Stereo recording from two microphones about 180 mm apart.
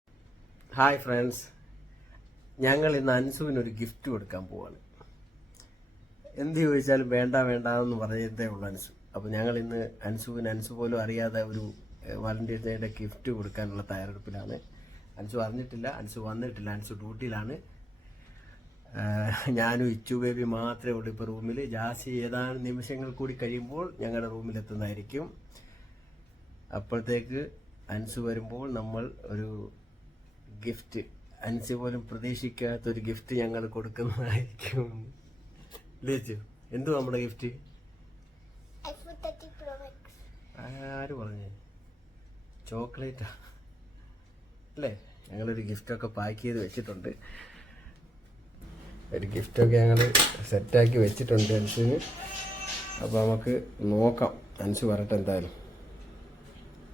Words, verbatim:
Hi friends, ഞങ്ങൾ ഇന്ന് അൻസുവിനൊരു gift കൊടുക്കാൻ പോവാണ്. എന്ത് ചോദിച്ചാലും വേണ്ട വേണ്ട എന്ന് പറഞ്ഞതേ ഉള്ളൂ അൻസു. അപ്പോൾ ഞങ്ങൾ ഇന്ന് അൻസുവിന് അൻസു പോലും അറിയാതെ ഒരു വാലന്റൈൻസ് ഡേയുടെ ഗിഫ്റ്റ് കൊടുക്കാനുള്ള തയ്യാറെടുപ്പിലാണ്. അൻസു അറിഞ്ഞിട്ടില്ല, അൻസു വന്നിട്ടില്ല, അൻസു ഡ്യൂട്ടിയിലാണ്. ഞാനും ഇച്ചു ബേബി മാത്രമേ ഉള്ളൂ ഇപ്പോൾ റൂമിൽ. ജാസി ഏതാനും നിമിഷങ്ങൾ കൂടി കഴിയുമ്പോൾ ഞങ്ങളുടെ റൂമിലെത്തുന്നതായിരിക്കും. അപ്പോഴത്തേക്ക് അൻസു വരുമ്പോൾ നമ്മൾ ഒരു ഗിഫ്റ്റ്, അൻസു പോലും പ്രതീക്ഷിക്കാത്തൊരു ഗിഫ്റ്റ് ഞങ്ങൾ കൊടുക്കുന്നതായിരിക്കും. ലേച്ചു, എന്തുവാ നമ്മുടെ ഗിഫ്റ്റ്? ആര് പറഞ്ഞേ? ചോക്ലേറ്റാ അല്ലേ? ഞങ്ങളൊരു ഗിഫ്റ്റൊക്കെ പാക്ക് ചെയ്ത് വെച്ചിട്ടുണ്ട്. ഒരു ഗിഫ്റ്റൊക്കെ ഞങ്ങൾ സെറ്റാക്കി വെച്ചിട്ടുണ്ട് അൻസുവിന്. അപ്പോൾ നമുക്ക് നോക്കാം, അൻസു വരട്ടെ എന്തായാലും.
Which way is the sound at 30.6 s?
20° left (ahead or behind).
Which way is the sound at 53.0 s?
10° left (ahead or behind).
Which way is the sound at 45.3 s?
20° left (ahead or behind).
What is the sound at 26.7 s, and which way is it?
Speech, 20° left (ahead or behind).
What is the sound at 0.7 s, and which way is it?
Speech, 10° left (ahead or behind).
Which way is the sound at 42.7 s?
15° left (ahead or behind).